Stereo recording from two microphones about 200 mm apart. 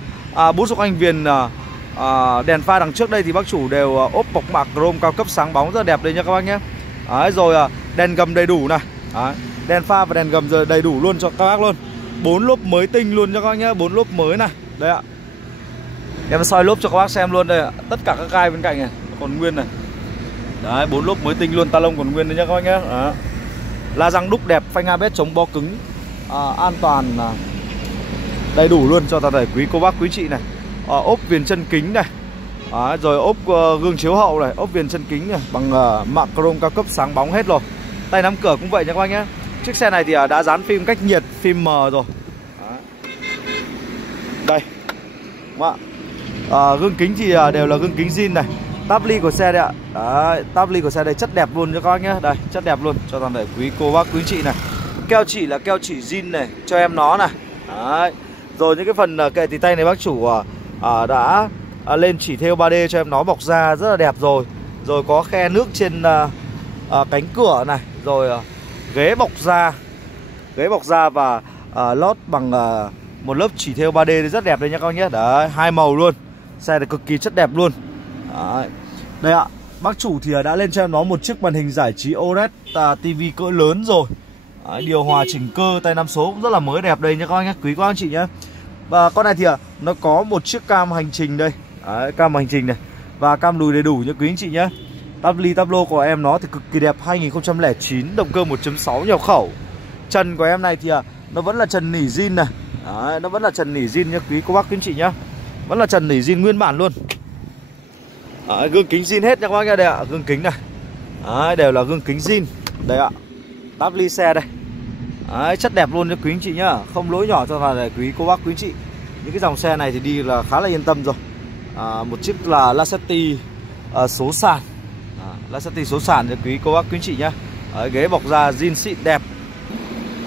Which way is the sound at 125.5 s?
Centre (ahead or behind).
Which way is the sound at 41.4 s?
50° right (ahead or behind).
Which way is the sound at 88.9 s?
20° left (ahead or behind).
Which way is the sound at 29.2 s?
5° right (ahead or behind).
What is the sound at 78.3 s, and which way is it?
Speech, 30° right (ahead or behind).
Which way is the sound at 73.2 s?
5° right (ahead or behind).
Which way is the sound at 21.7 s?
5° right (ahead or behind).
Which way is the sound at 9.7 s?
15° right (ahead or behind).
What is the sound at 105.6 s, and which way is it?
Speech, 10° right (ahead or behind).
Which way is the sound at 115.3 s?
Centre (ahead or behind).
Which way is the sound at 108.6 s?
40° right (ahead or behind).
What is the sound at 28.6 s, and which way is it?
Speech, 25° left (ahead or behind).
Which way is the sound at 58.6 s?
15° right (ahead or behind).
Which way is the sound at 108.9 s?
20° right (ahead or behind).